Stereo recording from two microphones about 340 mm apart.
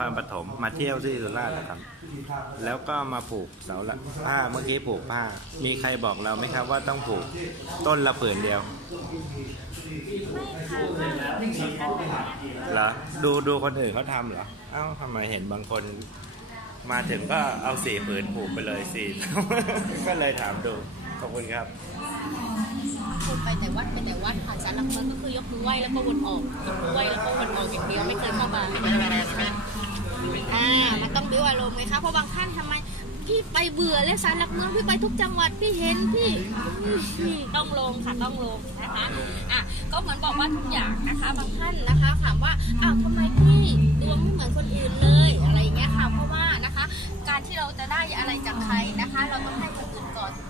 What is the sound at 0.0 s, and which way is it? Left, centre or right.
A man's voice, centre.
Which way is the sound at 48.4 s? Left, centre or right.
Centre.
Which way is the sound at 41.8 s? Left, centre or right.
Centre.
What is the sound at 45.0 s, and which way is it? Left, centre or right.
Vehicle, centre.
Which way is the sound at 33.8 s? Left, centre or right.
Right.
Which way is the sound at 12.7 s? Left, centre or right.
Centre.